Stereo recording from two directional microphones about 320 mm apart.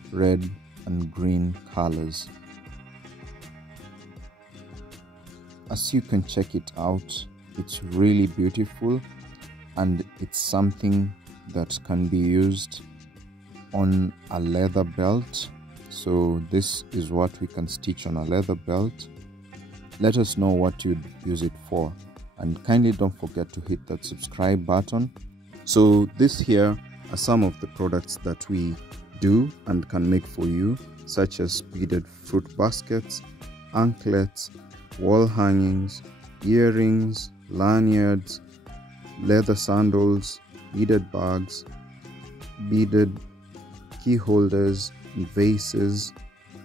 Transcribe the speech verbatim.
red and green colors. As you can check it out, it's really beautiful, and it's something that can be used on a leather belt. So this is what we can stitch on a leather belt. Let us know what you'd use it for, and kindly don't forget to hit that subscribe button. So this here are some of the products that we do and can make for you, such as beaded fruit baskets, anklets, wall hangings, earrings, lanyards, leather sandals, beaded bags, beaded key holders, vases,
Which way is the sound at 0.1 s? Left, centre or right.
Centre.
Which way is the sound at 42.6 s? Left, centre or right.
Centre.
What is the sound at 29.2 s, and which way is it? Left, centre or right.
Speech, centre.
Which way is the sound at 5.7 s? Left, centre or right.
Centre.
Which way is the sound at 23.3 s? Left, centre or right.
Centre.